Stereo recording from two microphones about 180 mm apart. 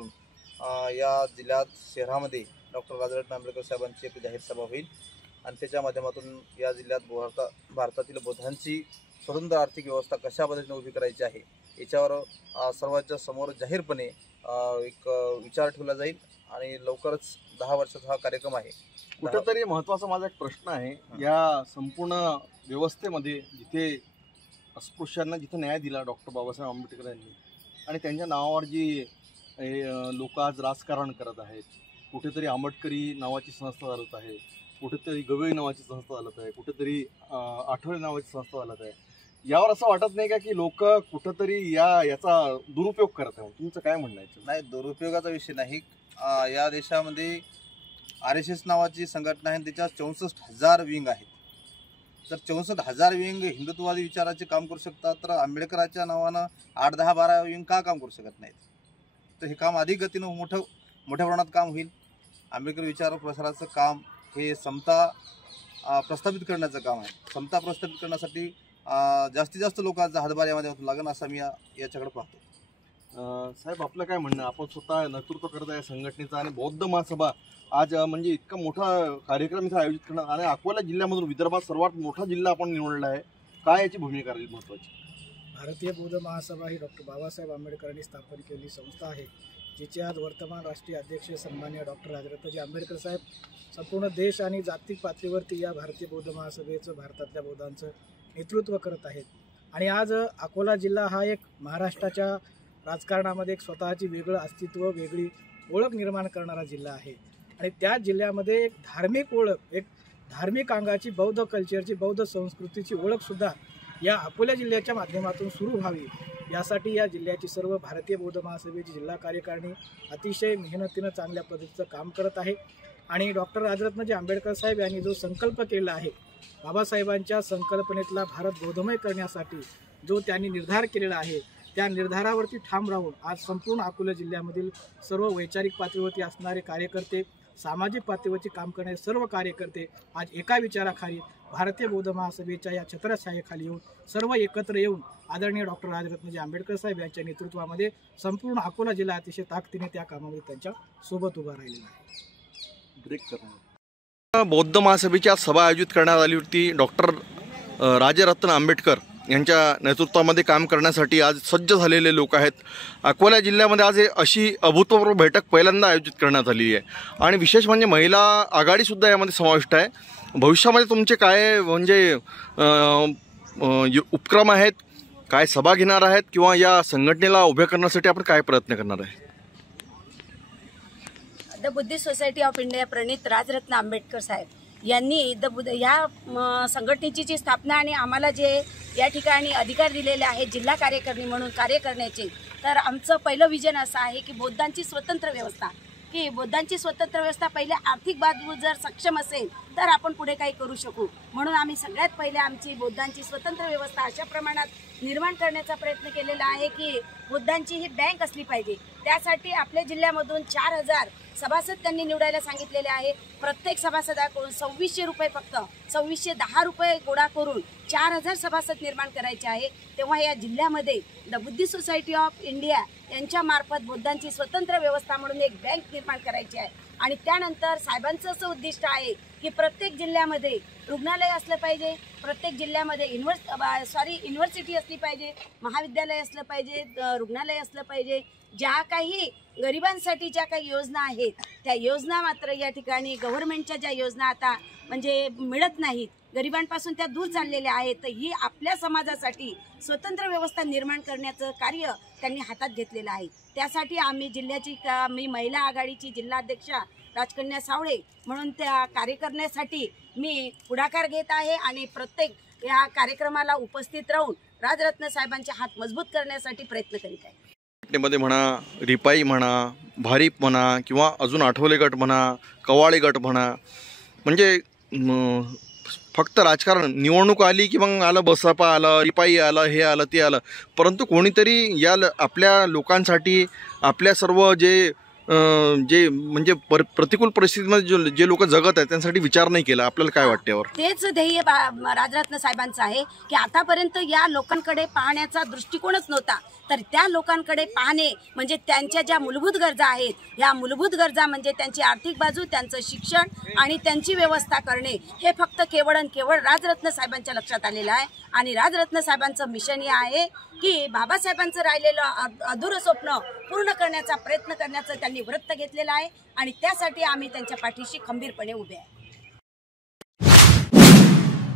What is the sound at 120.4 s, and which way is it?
A man's voice, 10° left (ahead or behind).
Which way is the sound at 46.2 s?
10° left (ahead or behind).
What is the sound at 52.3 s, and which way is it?
Speech, 15° left (ahead or behind).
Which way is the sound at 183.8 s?
Centre (ahead or behind).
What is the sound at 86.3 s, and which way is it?
Speech, 20° left (ahead or behind).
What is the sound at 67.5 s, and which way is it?
Speech, 15° left (ahead or behind).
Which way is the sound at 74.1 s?
5° left (ahead or behind).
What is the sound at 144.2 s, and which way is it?
Speech, 10° left (ahead or behind).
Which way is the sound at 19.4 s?
10° right (ahead or behind).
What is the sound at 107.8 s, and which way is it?
Speech, 15° left (ahead or behind).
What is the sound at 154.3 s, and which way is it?
Speech, 5° left (ahead or behind).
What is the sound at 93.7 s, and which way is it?
Speech, 20° left (ahead or behind).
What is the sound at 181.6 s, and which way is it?
A man's voice, 5° left (ahead or behind).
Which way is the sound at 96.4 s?
20° left (ahead or behind).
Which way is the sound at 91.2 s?
20° left (ahead or behind).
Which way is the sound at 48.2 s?
20° left (ahead or behind).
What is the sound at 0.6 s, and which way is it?
Speech, 20° left (ahead or behind).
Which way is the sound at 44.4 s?
15° left (ahead or behind).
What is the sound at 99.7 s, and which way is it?
Speech, 20° left (ahead or behind).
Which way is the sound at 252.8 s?
Centre (ahead or behind).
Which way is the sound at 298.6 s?
Centre (ahead or behind).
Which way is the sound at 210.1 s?
5° left (ahead or behind).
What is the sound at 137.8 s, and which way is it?
Speech, 15° left (ahead or behind).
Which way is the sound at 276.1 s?
5° left (ahead or behind).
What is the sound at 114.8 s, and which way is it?
A man's voice, 15° left (ahead or behind).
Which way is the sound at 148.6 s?
15° left (ahead or behind).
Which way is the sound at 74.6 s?
5° right (ahead or behind).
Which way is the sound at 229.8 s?
5° right (ahead or behind).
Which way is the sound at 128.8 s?
15° left (ahead or behind).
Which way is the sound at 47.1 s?
20° right (ahead or behind).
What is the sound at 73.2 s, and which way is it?
Speech, 5° right (ahead or behind).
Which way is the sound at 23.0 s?
10° right (ahead or behind).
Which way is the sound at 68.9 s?
20° left (ahead or behind).